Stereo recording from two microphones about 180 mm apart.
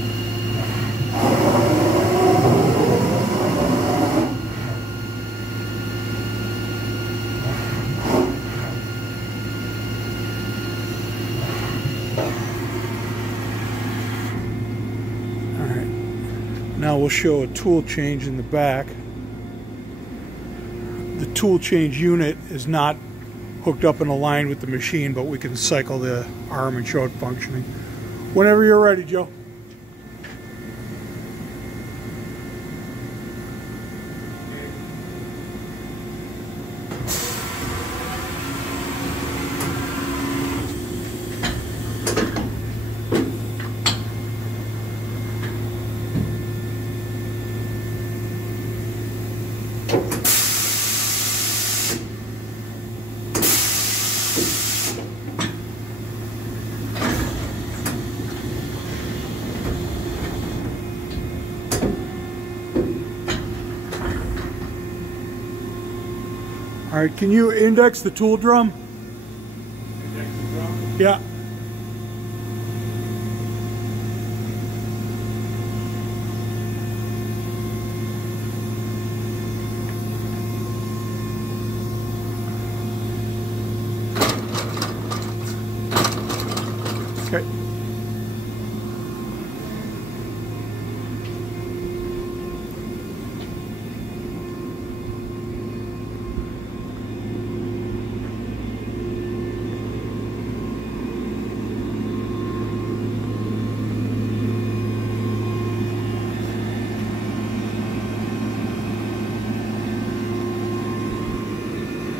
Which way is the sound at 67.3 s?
20° right (ahead or behind).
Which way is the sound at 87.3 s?
10° right (ahead or behind).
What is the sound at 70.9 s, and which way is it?
Speech, 40° right (ahead or behind).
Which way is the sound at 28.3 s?
25° right (ahead or behind).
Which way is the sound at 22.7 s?
10° left (ahead or behind).